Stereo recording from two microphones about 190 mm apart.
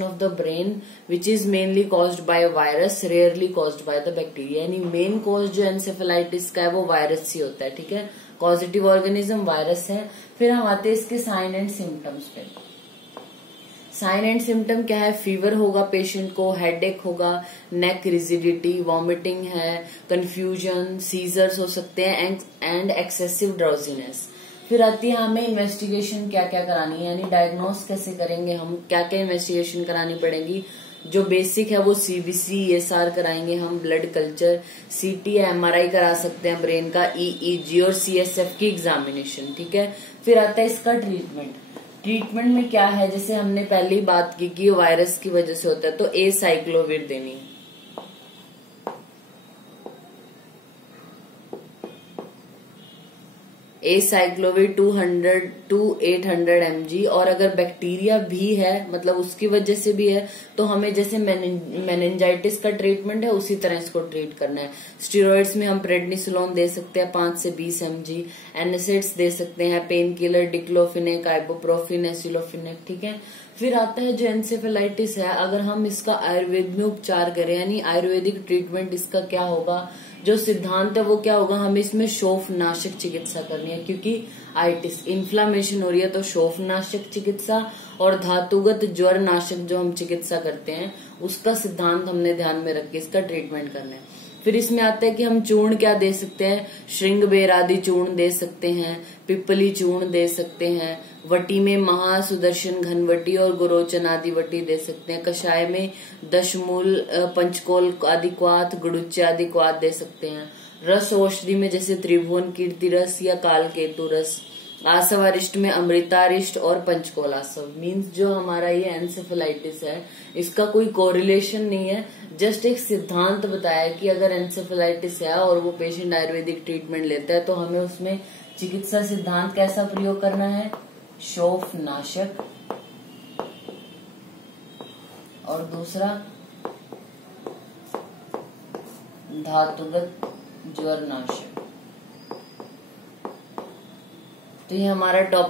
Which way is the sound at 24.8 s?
35° left (ahead or behind).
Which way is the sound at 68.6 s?
40° left (ahead or behind).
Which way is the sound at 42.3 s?
35° left (ahead or behind).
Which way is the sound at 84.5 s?
40° left (ahead or behind).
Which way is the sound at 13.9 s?
40° left (ahead or behind).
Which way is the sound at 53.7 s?
45° left (ahead or behind).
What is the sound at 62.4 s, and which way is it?
A woman's voice, 40° left (ahead or behind).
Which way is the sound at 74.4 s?
45° left (ahead or behind).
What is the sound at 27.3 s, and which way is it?
A woman's voice, 35° left (ahead or behind).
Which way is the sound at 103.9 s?
45° left (ahead or behind).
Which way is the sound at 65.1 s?
45° left (ahead or behind).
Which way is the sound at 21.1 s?
40° left (ahead or behind).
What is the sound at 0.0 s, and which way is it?
A woman's voice, 40° left (ahead or behind).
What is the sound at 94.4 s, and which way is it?
A woman's voice, 40° left (ahead or behind).